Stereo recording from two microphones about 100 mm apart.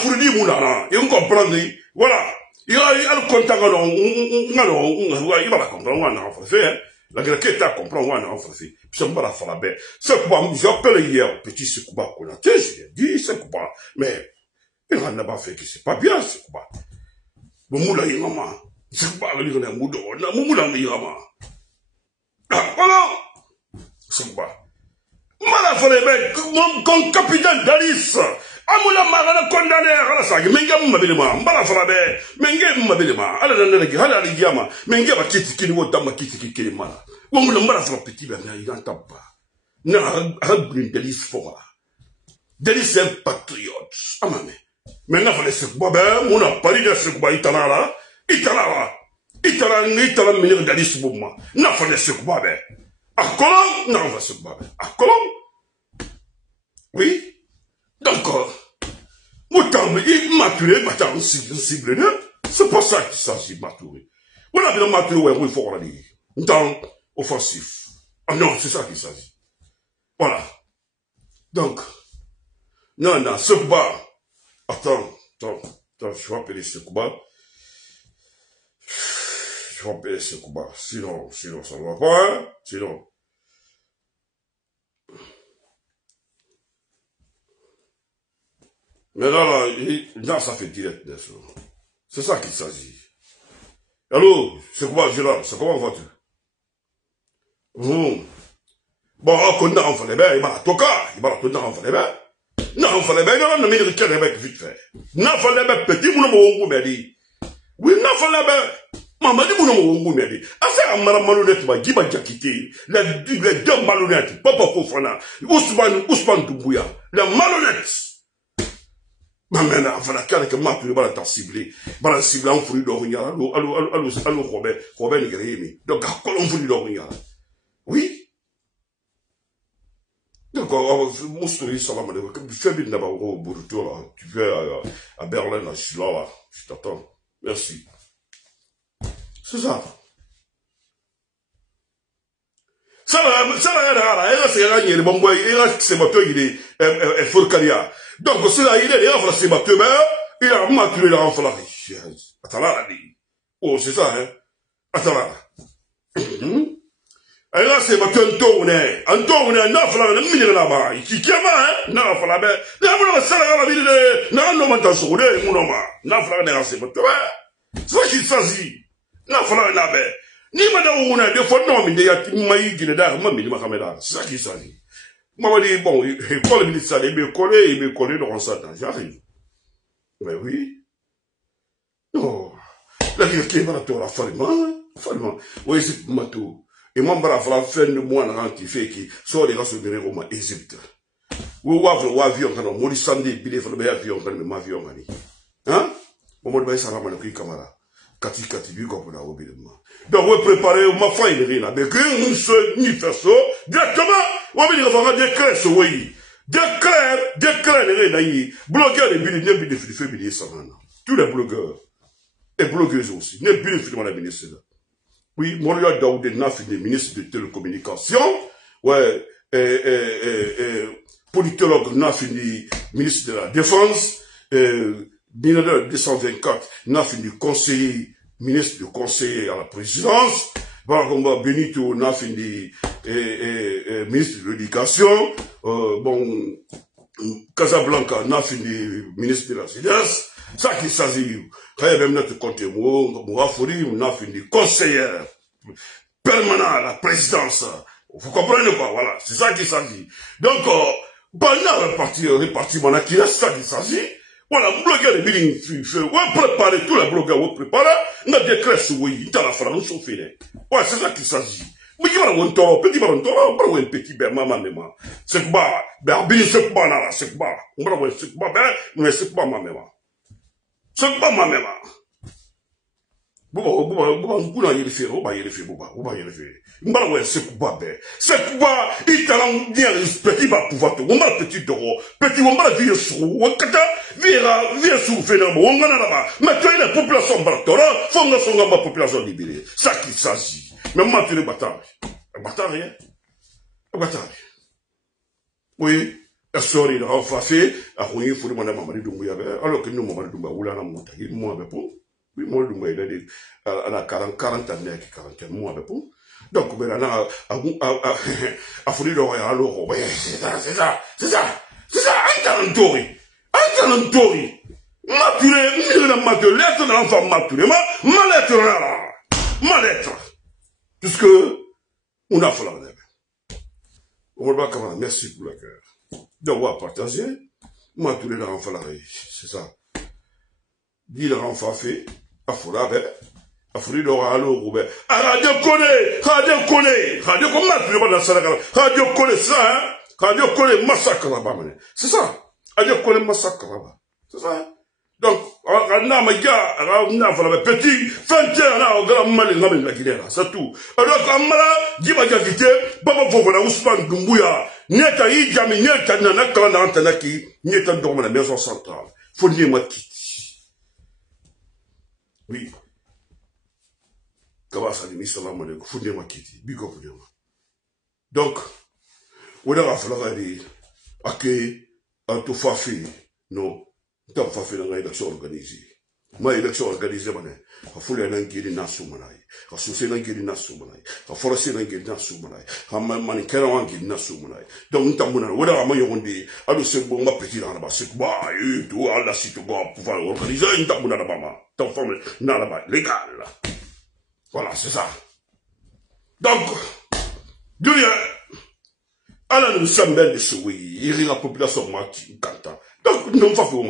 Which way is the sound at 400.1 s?
50° left (ahead or behind).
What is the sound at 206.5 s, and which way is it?
A man's voice, 55° left (ahead or behind).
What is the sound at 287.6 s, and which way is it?
Speech, 55° left (ahead or behind).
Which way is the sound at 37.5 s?
50° left (ahead or behind).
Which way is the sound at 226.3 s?
50° left (ahead or behind).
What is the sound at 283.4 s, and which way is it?
Speech, 55° left (ahead or behind).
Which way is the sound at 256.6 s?
55° left (ahead or behind).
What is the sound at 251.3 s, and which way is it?
A man's voice, 55° left (ahead or behind).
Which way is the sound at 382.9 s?
50° left (ahead or behind).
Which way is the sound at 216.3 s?
50° left (ahead or behind).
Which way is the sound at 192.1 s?
50° left (ahead or behind).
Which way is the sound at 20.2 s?
55° left (ahead or behind).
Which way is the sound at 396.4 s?
55° left (ahead or behind).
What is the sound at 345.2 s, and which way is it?
Speech, 50° left (ahead or behind).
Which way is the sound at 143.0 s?
60° left (ahead or behind).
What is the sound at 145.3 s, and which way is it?
A man's voice, 55° left (ahead or behind).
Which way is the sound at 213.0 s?
55° left (ahead or behind).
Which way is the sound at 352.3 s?
55° left (ahead or behind).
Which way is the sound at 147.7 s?
55° left (ahead or behind).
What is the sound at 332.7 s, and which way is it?
Speech, 50° left (ahead or behind).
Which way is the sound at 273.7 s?
55° left (ahead or behind).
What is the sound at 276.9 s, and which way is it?
Speech, 50° left (ahead or behind).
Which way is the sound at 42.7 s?
15° left (ahead or behind).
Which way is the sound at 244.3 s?
50° left (ahead or behind).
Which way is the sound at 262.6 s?
15° left (ahead or behind).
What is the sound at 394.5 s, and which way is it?
A man's voice, 55° left (ahead or behind).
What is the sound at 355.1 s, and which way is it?
Speech, 50° left (ahead or behind).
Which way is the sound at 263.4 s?
55° left (ahead or behind).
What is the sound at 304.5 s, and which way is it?
Speech, 15° left (ahead or behind).